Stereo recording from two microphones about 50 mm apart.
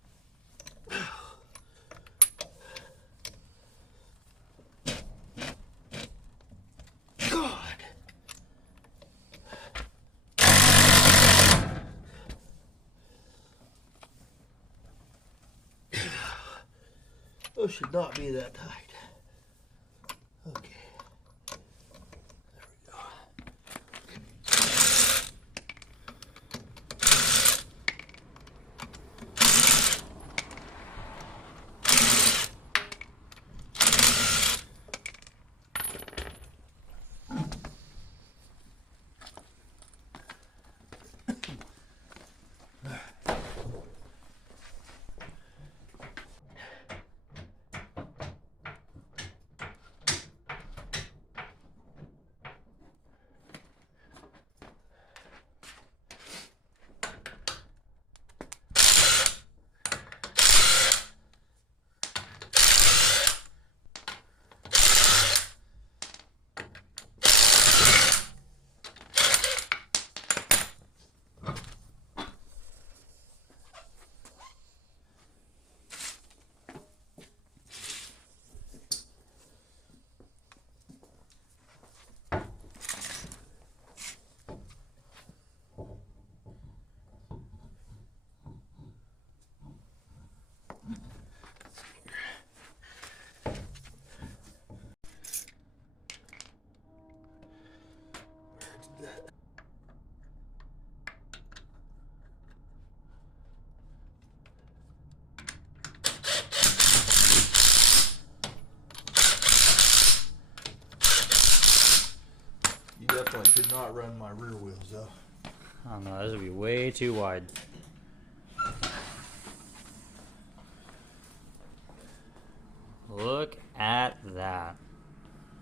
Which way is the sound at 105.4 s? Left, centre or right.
Centre.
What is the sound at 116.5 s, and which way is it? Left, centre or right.
Speech, right.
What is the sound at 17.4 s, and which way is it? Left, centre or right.
Speech, centre.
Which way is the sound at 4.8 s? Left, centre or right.
Centre.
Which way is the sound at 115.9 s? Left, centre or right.
Right.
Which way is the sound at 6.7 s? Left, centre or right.
Centre.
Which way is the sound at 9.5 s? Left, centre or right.
Centre.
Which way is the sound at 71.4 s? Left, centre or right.
Centre.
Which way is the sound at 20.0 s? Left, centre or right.
Centre.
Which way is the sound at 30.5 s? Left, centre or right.
Centre.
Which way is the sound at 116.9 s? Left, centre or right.
Right.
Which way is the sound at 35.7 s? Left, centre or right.
Centre.